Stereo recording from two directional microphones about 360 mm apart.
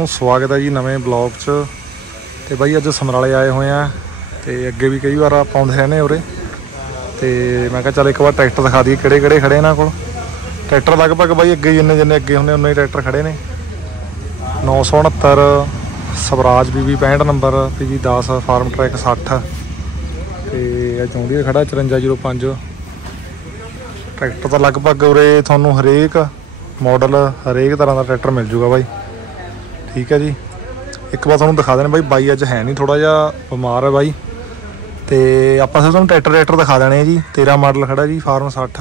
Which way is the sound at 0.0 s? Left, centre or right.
Centre.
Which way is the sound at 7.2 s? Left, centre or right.
Centre.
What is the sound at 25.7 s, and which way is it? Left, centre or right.
A man's voice, centre.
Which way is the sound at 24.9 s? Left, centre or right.
Right.